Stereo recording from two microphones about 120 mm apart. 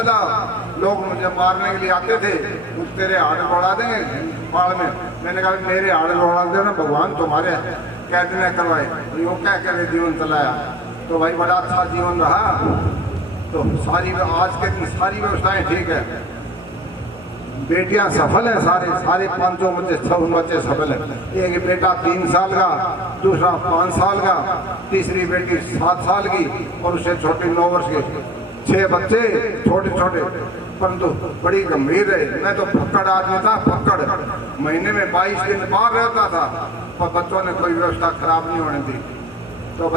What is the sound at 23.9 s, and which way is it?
A man's voice, 15° left (ahead or behind).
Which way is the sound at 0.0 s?
15° left (ahead or behind).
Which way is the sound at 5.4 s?
15° left (ahead or behind).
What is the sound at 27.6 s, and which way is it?
A man's voice, 15° left (ahead or behind).